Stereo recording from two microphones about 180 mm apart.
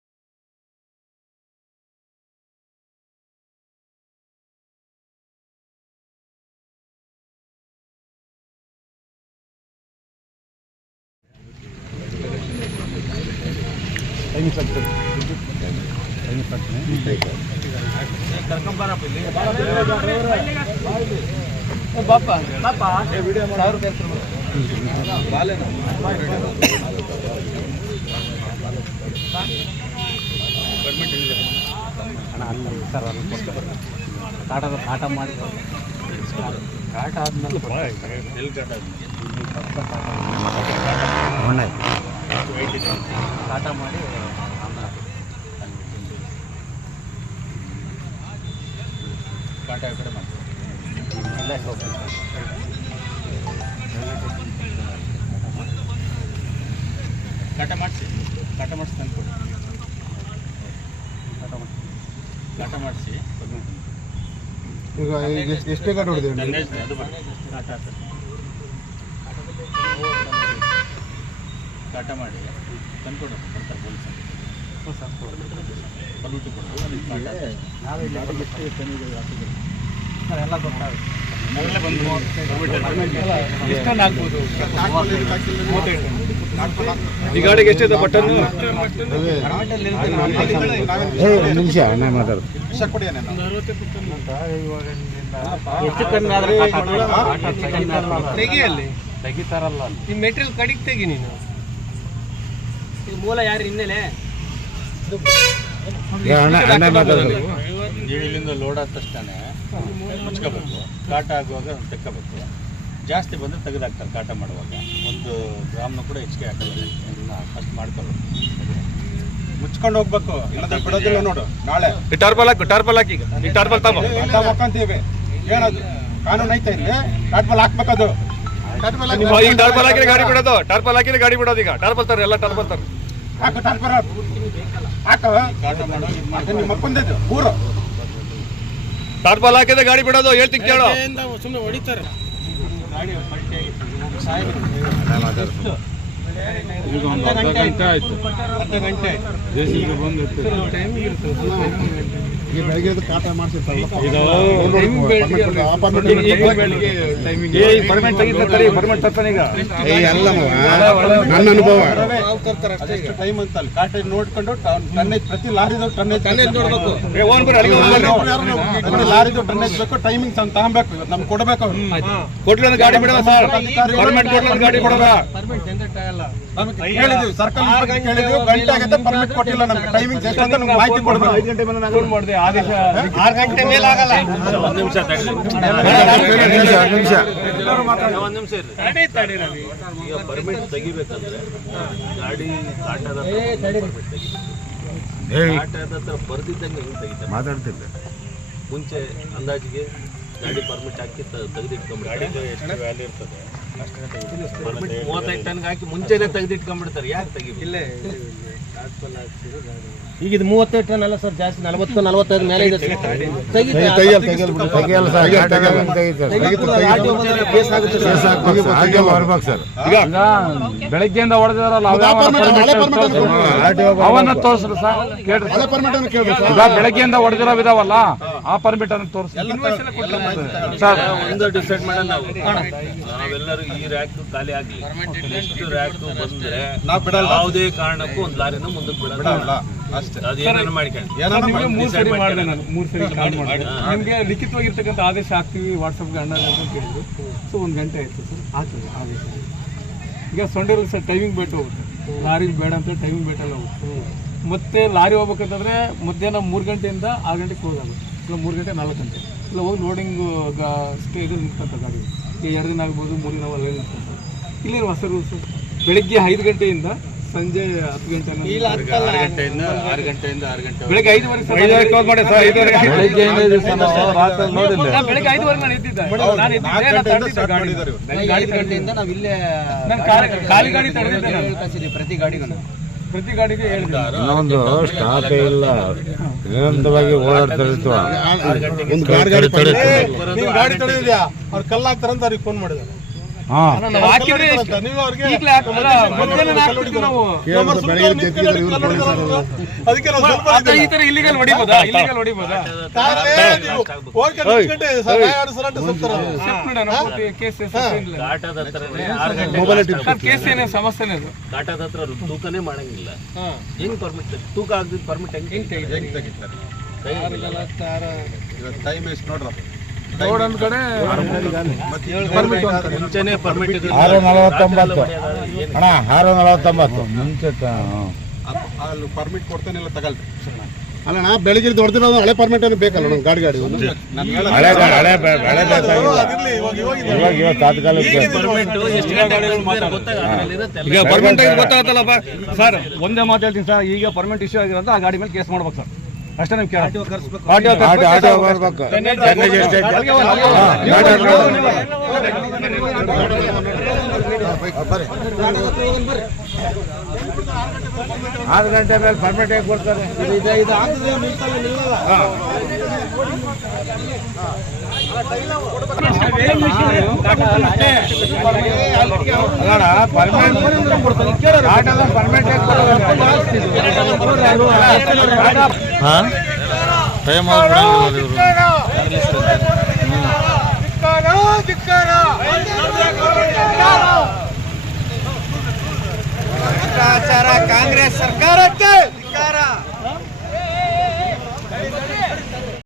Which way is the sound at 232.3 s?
65° left (ahead or behind).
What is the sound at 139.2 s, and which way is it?
A man's voice, 45° left (ahead or behind).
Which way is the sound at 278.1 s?
70° left (ahead or behind).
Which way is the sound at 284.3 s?
30° right (ahead or behind).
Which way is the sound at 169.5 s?
20° left (ahead or behind).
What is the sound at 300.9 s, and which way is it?
A man's voice, 80° left.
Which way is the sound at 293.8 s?
60° left (ahead or behind).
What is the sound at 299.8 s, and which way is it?
Speech, 20° left (ahead or behind).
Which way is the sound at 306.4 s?
70° left (ahead or behind).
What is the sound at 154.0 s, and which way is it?
Speech, 70° left (ahead or behind).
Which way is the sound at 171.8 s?
65° left (ahead or behind).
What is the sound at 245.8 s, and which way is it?
Speech, 30° left (ahead or behind).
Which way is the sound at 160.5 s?
50° right (ahead or behind).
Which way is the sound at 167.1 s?
65° left (ahead or behind).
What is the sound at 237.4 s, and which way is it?
Speech, 5° left (ahead or behind).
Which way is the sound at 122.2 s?
10° left (ahead or behind).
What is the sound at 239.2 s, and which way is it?
Speech, 20° left (ahead or behind).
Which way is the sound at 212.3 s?
60° right (ahead or behind).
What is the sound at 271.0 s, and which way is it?
A man's voice, 50° left (ahead or behind).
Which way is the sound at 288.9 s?
45° right (ahead or behind).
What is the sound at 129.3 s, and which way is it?
Speech, 45° left (ahead or behind).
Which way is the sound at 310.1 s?
70° left (ahead or behind).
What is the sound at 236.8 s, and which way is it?
Speech, 25° left (ahead or behind).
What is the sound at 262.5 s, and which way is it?
Speech, 35° left (ahead or behind).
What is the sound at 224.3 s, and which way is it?
A man's voice, 5° right (ahead or behind).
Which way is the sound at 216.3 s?
55° right (ahead or behind).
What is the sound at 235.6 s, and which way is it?
Speech, 5° left (ahead or behind).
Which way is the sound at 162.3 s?
60° right (ahead or behind).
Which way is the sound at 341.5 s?
55° left (ahead or behind).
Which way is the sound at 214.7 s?
30° right (ahead or behind).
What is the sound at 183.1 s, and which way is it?
Speech, 50° left (ahead or behind).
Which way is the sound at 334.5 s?
45° right (ahead or behind).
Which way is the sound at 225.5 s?
25° right (ahead or behind).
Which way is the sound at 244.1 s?
50° left (ahead or behind).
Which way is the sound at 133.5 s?
30° left (ahead or behind).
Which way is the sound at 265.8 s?
50° left (ahead or behind).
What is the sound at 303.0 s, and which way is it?
A man's voice, centre (ahead or behind).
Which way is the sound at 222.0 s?
30° right (ahead or behind).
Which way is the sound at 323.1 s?
5° left (ahead or behind).